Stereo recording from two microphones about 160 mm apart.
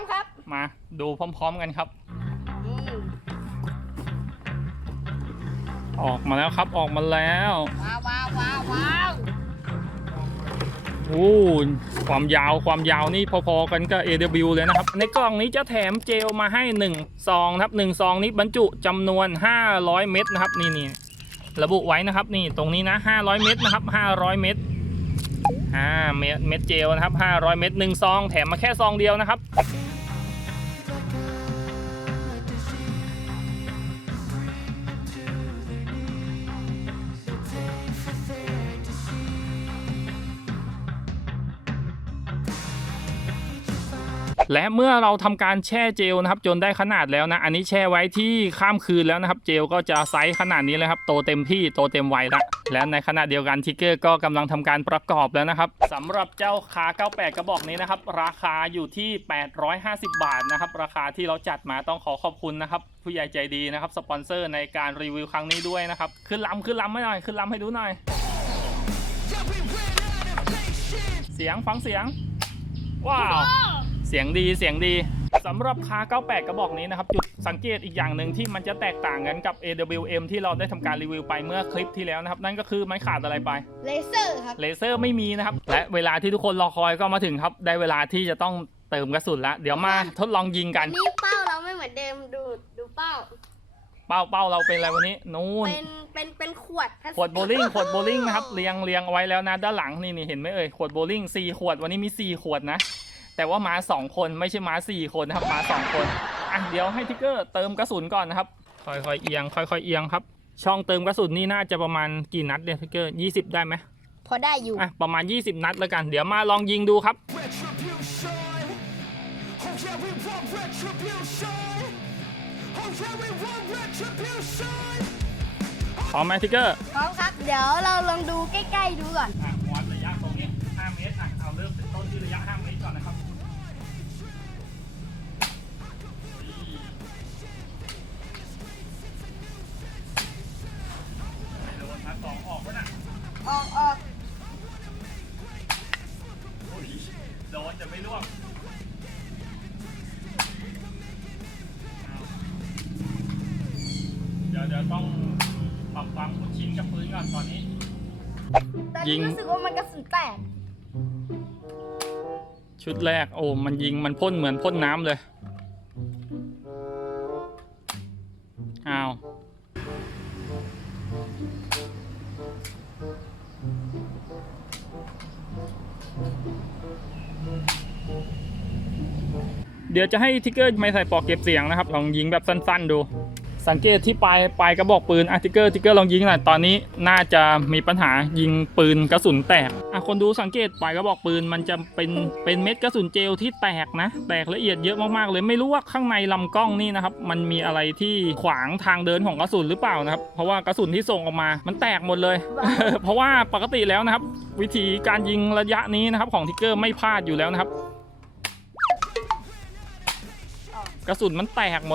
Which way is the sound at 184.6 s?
5° right (ahead or behind).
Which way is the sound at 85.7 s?
5° left (ahead or behind).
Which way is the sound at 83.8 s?
5° left (ahead or behind).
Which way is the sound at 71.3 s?
15° right (ahead or behind).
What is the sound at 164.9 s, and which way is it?
Speech, centre (ahead or behind).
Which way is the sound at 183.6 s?
20° right (ahead or behind).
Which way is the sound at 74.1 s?
Centre (ahead or behind).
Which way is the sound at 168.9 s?
Centre (ahead or behind).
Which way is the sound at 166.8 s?
Centre (ahead or behind).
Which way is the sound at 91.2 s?
5° left (ahead or behind).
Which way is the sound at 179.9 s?
10° left (ahead or behind).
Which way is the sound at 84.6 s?
15° right (ahead or behind).